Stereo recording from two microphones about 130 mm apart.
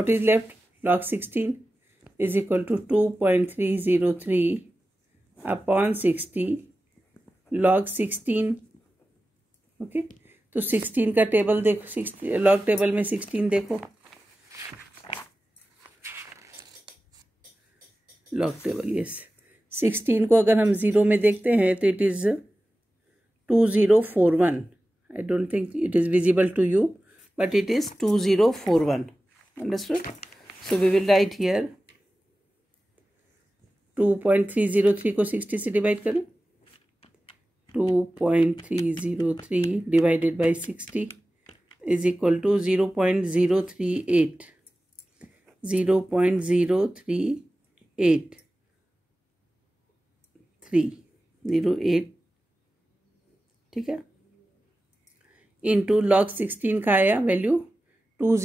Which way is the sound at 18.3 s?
5° right (ahead or behind).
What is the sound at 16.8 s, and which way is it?
Scissors, 30° right (ahead or behind).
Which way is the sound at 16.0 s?
20° right (ahead or behind).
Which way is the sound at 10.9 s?
15° right (ahead or behind).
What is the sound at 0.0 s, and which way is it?
Speech, 15° right (ahead or behind).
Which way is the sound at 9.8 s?
15° right (ahead or behind).